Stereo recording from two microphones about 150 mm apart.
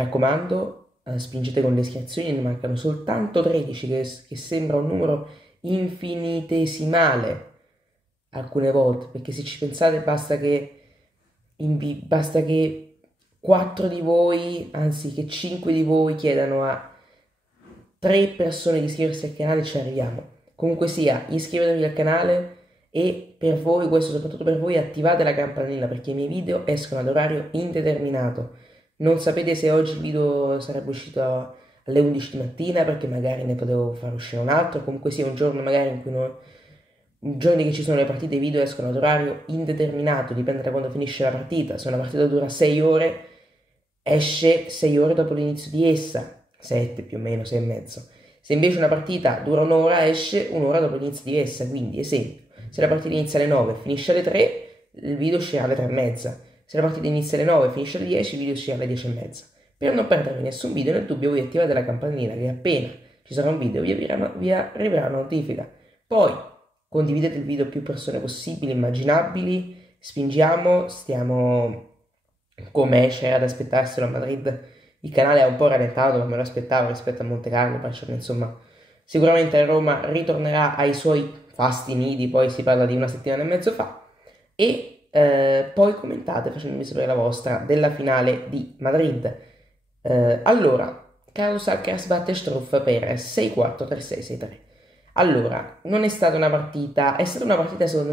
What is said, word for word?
Mi raccomando, eh, spingete con le schiazioni, ne mancano soltanto tredici, che, che sembra un numero infinitesimale alcune volte, perché se ci pensate basta che, invi- basta che quattro di voi, anzi che cinque di voi chiedano a tre persone di iscriversi al canale, ci arriviamo. Comunque sia, iscrivetevi al canale e per voi, questo soprattutto per voi, attivate la campanella, perché i miei video escono ad orario indeterminato. Non sapete se oggi il video sarebbe uscito alle undici di mattina, perché magari ne potevo far uscire un altro, comunque sia un giorno magari in cui non... giorni che ci sono le partite, i video escono ad orario indeterminato, dipende da quando finisce la partita. Se una partita dura sei ore, esce sei ore dopo l'inizio di essa, sette più o meno, sei e mezzo. Se invece una partita dura un'ora, esce un'ora dopo l'inizio di essa. Quindi, esempio, se la partita inizia alle nove e finisce alle tre, il video uscirà alle tre e mezza. Se la partita inizia alle nove e finisce alle dieci, il video uscirà alle dieci e mezza. Per non perdervi nessun video, nel dubbio voi attivate la campanella, che appena ci sarà un video vi arriverà, vi arriverà una notifica. Poi condividete il video a più persone possibili, immaginabili, spingiamo, stiamo come c'era ad aspettarselo a Madrid. Il canale ha un po' rallentato, ma me lo aspettavo rispetto a Monte Carlo, Barcellona, insomma, sicuramente Roma ritornerà ai suoi fasti nidi, poi si parla di una settimana e mezzo fa, e eh, poi commentate facendomi sapere la vostra della finale di Madrid. Eh, allora, Carlos Alcaraz batte Struff per sei quattro, tre sei, sei tre. Allora, non è stata una partita, è stata una partita secondo me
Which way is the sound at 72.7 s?
30° right (ahead or behind).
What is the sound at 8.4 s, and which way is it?
Speech, 35° right (ahead or behind).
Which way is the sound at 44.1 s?
35° right (ahead or behind).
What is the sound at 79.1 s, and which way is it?
Speech, 30° right (ahead or behind).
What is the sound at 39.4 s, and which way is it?
Speech, 30° right (ahead or behind).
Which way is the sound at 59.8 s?
30° right (ahead or behind).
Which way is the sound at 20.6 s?
30° right (ahead or behind).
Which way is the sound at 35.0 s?
35° right (ahead or behind).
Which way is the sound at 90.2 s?
35° right (ahead or behind).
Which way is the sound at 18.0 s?
30° right (ahead or behind).